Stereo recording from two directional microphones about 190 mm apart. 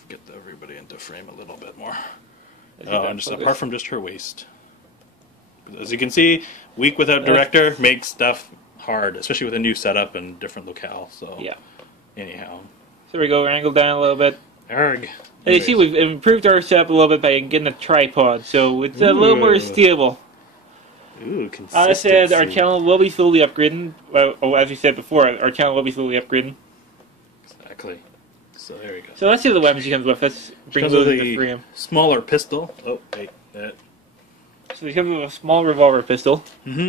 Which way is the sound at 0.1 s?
50° left (ahead or behind).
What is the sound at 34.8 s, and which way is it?
A man's voice, 40° right (ahead or behind).